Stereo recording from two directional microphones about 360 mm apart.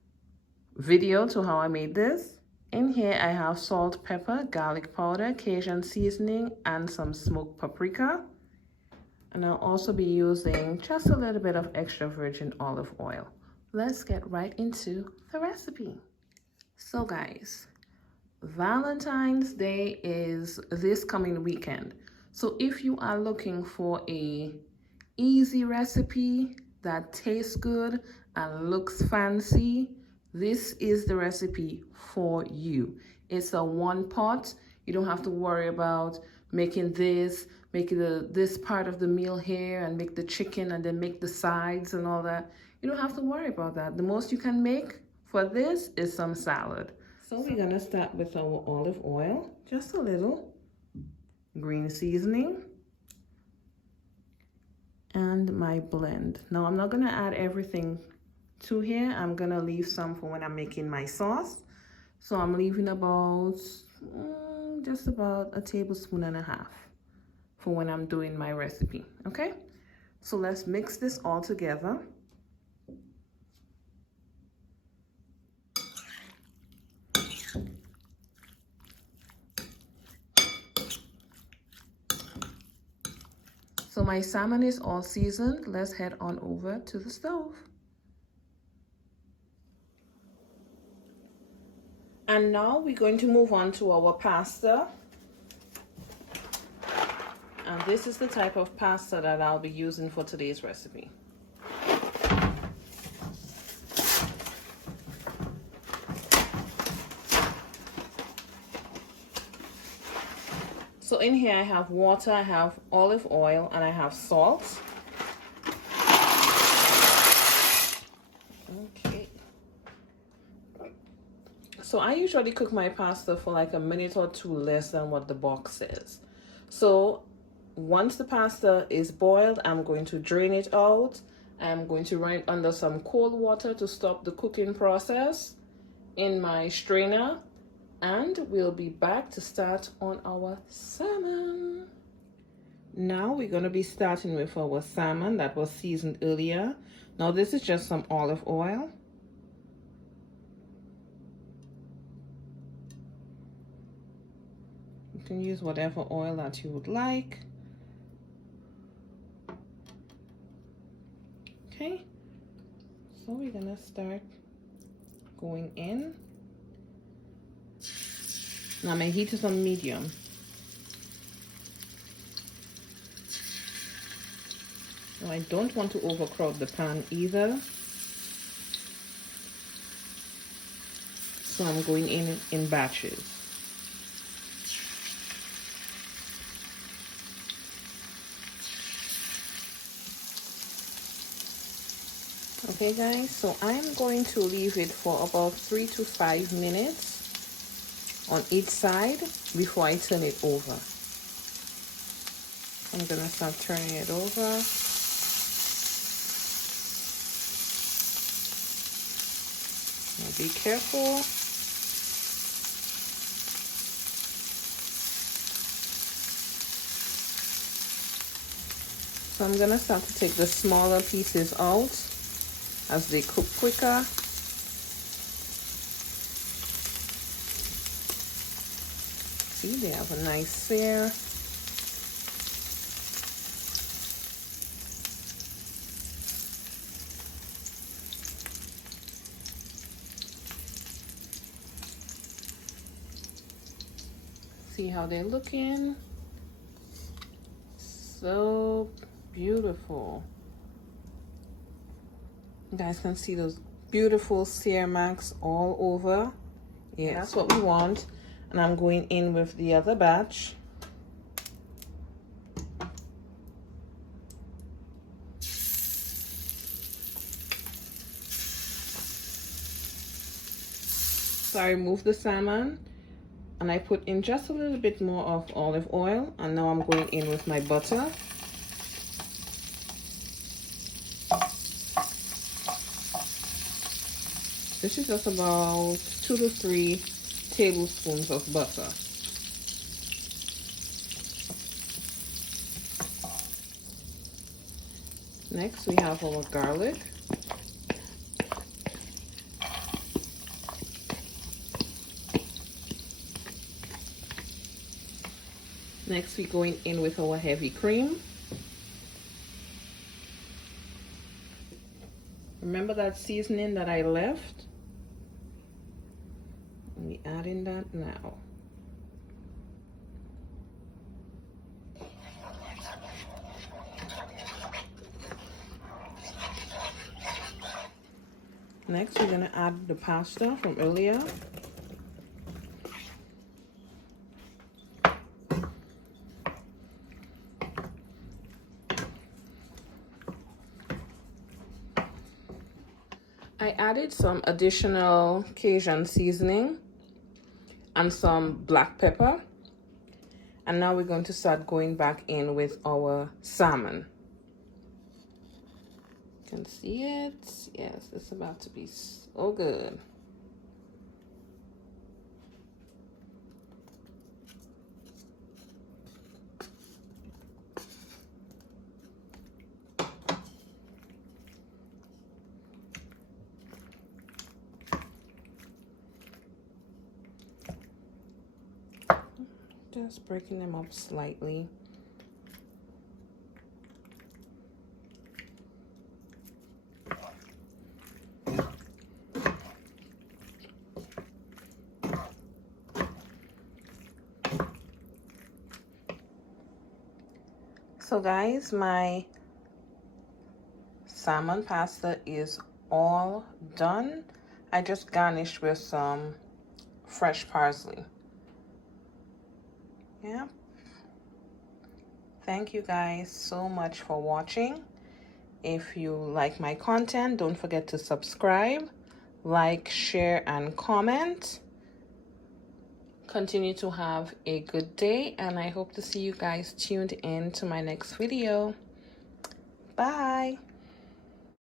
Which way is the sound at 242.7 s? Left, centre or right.
Centre.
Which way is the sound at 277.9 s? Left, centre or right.
Centre.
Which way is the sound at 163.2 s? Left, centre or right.
Centre.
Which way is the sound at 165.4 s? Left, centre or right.
Centre.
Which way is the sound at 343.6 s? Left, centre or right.
Centre.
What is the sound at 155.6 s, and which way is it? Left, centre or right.
Speech, centre.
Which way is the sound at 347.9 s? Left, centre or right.
Centre.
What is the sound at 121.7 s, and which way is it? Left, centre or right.
Speech, centre.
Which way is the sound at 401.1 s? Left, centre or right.
Centre.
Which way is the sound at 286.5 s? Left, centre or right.
Centre.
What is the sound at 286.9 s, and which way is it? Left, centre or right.
Frying, centre.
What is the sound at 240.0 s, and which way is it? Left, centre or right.
Frying, centre.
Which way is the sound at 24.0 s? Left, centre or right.
Centre.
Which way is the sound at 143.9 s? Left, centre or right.
Centre.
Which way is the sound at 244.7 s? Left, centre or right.
Centre.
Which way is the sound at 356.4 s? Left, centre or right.
Centre.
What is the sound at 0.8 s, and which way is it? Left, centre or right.
Speech, centre.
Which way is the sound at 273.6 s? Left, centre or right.
Centre.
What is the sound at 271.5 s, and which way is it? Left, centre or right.
Speech, centre.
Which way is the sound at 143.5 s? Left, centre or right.
Centre.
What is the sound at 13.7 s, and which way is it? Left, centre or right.
Speech, centre.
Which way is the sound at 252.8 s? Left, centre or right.
Centre.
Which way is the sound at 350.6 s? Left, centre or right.
Centre.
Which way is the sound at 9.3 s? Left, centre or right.
Centre.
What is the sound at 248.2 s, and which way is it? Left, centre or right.
A woman's voice, centre.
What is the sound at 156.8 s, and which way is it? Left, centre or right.
Speech, right.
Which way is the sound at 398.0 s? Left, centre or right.
Centre.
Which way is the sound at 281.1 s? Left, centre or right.
Centre.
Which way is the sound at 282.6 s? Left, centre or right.
Centre.